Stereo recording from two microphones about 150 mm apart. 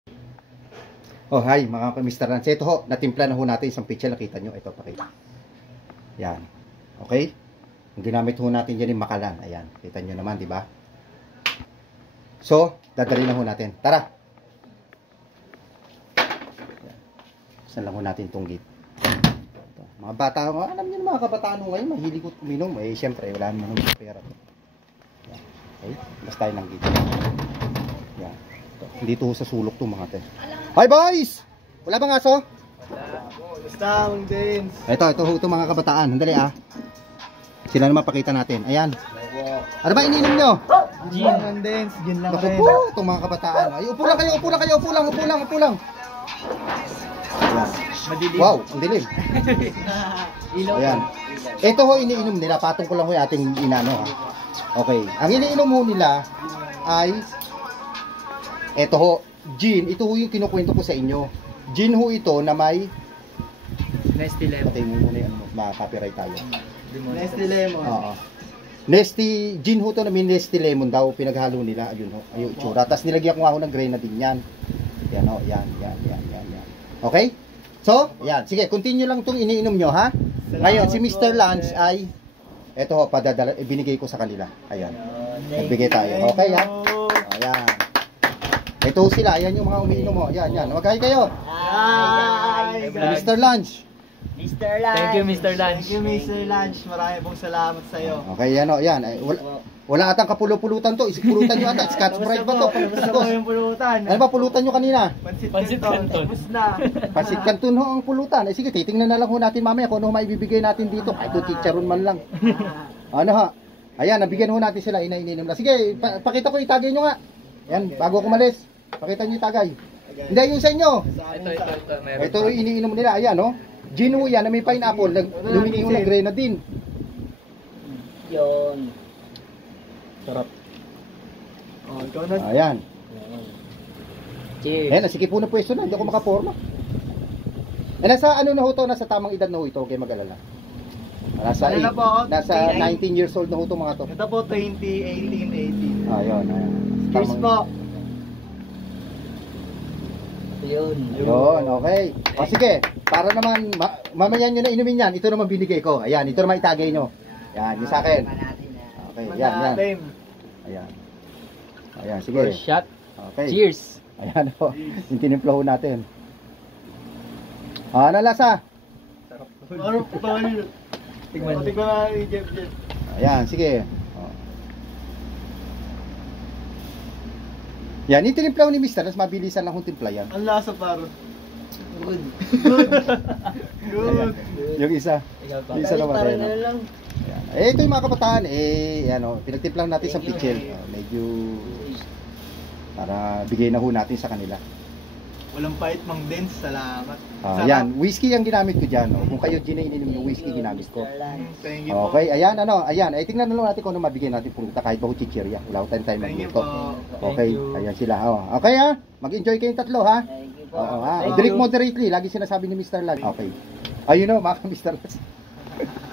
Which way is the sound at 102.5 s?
75° right (ahead or behind).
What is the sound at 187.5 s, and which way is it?
Speech, 35° right (ahead or behind).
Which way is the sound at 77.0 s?
35° right (ahead or behind).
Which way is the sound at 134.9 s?
40° right (ahead or behind).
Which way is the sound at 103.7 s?
25° right (ahead or behind).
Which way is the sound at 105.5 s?
45° right (ahead or behind).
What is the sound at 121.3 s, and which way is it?
Speech, 65° right (ahead or behind).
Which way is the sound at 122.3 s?
25° right (ahead or behind).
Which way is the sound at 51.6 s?
35° right (ahead or behind).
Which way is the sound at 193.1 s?
30° right (ahead or behind).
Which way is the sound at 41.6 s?
10° left (ahead or behind).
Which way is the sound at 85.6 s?
40° right (ahead or behind).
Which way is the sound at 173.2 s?
30° right (ahead or behind).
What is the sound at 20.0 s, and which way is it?
Speech, 30° right (ahead or behind).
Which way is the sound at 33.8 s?
15° right (ahead or behind).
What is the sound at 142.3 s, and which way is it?
Speech, 35° right (ahead or behind).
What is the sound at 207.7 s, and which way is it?
Speech, 20° right (ahead or behind).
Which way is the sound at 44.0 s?
30° right (ahead or behind).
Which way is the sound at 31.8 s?
40° right (ahead or behind).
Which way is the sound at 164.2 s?
35° right (ahead or behind).